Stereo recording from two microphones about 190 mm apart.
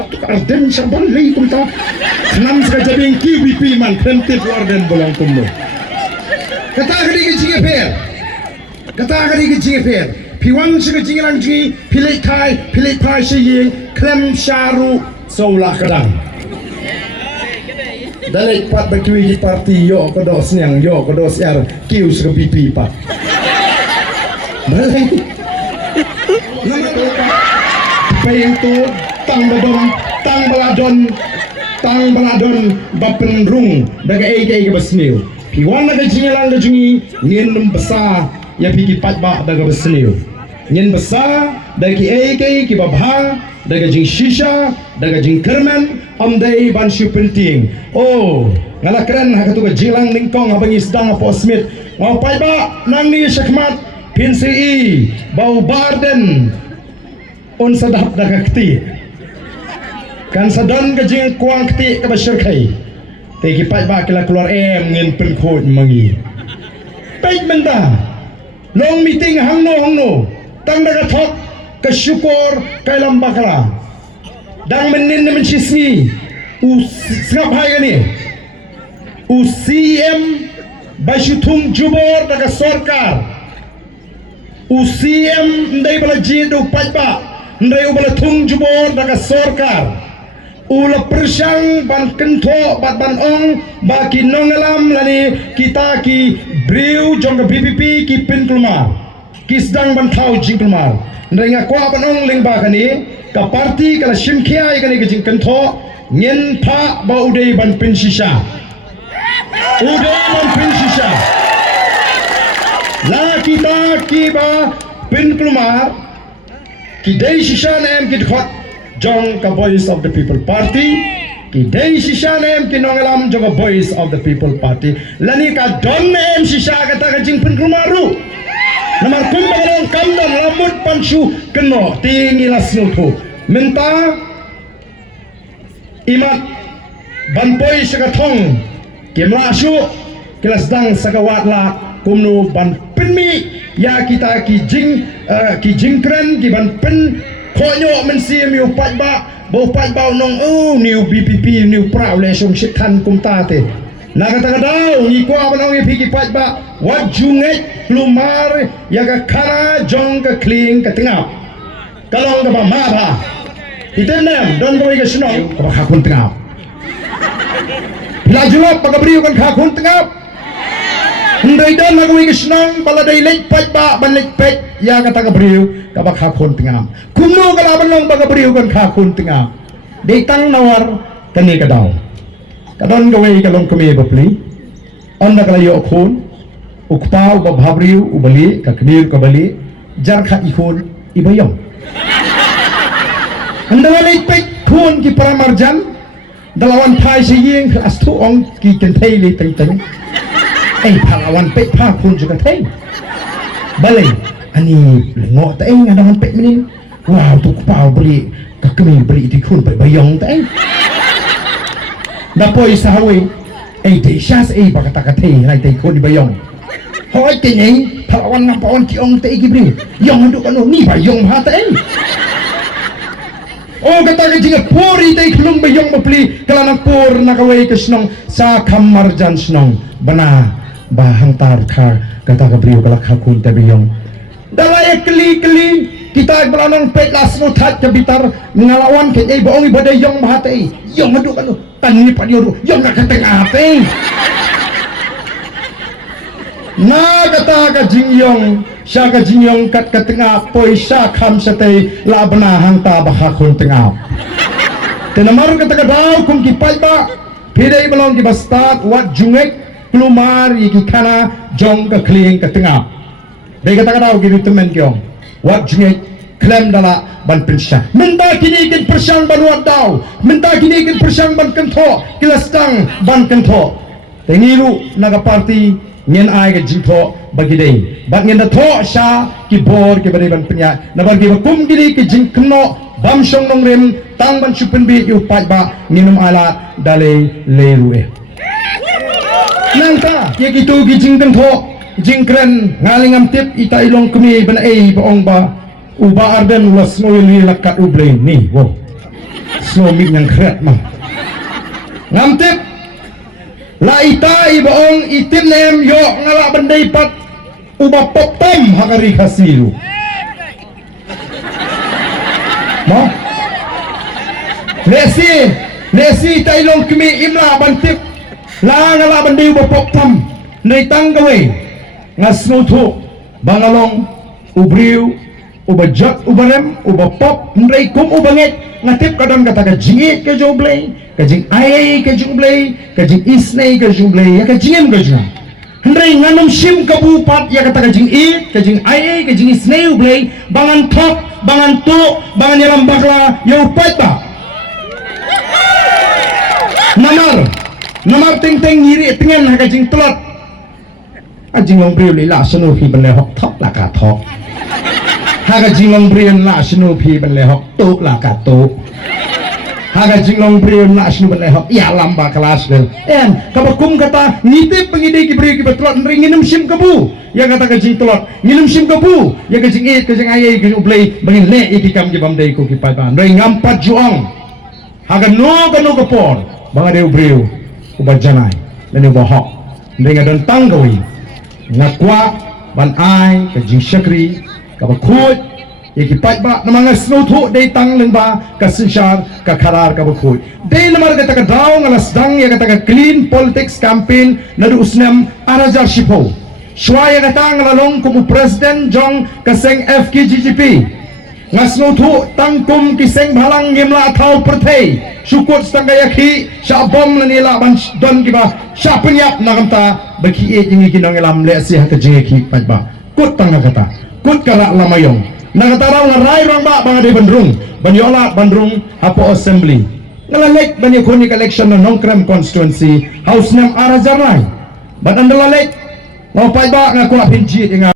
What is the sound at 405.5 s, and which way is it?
A man's voice, 40° right (ahead or behind).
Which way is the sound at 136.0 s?
35° right (ahead or behind).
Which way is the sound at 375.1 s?
40° right (ahead or behind).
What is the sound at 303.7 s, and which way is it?
A man's voice, 40° right (ahead or behind).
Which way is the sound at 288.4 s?
65° left (ahead or behind).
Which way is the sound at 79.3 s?
35° right (ahead or behind).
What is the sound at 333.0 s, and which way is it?
A man's voice, 40° right (ahead or behind).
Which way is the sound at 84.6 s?
35° right (ahead or behind).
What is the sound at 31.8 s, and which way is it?
A man's voice, 35° right (ahead or behind).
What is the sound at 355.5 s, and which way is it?
A man's voice, 40° right (ahead or behind).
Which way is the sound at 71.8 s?
35° right (ahead or behind).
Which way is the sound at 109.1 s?
75° left (ahead or behind).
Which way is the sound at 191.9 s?
60° left (ahead or behind).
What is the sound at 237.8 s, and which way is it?
A man's voice, 40° right (ahead or behind).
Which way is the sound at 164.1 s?
35° right (ahead or behind).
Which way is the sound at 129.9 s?
40° right (ahead or behind).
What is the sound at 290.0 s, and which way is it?
A man's voice, 40° right (ahead or behind).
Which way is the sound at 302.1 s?
40° right (ahead or behind).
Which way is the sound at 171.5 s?
40° right (ahead or behind).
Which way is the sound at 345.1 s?
70° left (ahead or behind).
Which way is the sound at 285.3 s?
45° right (ahead or behind).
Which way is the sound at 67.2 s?
40° right (ahead or behind).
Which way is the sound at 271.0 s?
40° right (ahead or behind).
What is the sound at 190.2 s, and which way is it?
A man's voice, 40° right (ahead or behind).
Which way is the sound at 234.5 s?
40° right (ahead or behind).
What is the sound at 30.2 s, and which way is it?
Speech, 40° right (ahead or behind).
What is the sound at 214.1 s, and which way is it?
A man's voice, 40° right (ahead or behind).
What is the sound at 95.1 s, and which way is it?
A man's voice, 35° right (ahead or behind).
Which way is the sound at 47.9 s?
35° right (ahead or behind).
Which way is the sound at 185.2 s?
40° right (ahead or behind).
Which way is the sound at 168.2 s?
40° right (ahead or behind).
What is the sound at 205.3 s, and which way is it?
A man's voice, 40° right (ahead or behind).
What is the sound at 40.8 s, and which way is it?
A man's voice, 35° right (ahead or behind).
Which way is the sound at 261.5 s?
40° right (ahead or behind).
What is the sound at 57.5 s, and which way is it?
A man's voice, 40° right (ahead or behind).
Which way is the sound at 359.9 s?
40° right (ahead or behind).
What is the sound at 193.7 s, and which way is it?
A man's voice, 40° right (ahead or behind).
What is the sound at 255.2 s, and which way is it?
A man's voice, 40° right (ahead or behind).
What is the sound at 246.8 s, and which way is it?
A man's voice, 40° right (ahead or behind).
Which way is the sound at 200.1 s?
70° left (ahead or behind).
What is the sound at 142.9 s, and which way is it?
Music, 40° right (ahead or behind).